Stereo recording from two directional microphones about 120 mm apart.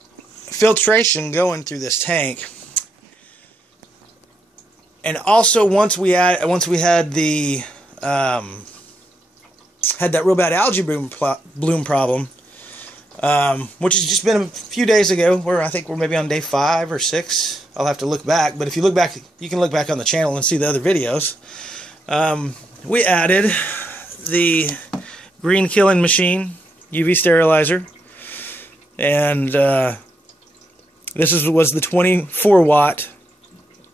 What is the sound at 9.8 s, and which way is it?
Speech, 15° left (ahead or behind).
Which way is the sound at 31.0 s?
15° left (ahead or behind).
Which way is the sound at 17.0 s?
5° left (ahead or behind).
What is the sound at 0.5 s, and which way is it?
Speech, 20° left (ahead or behind).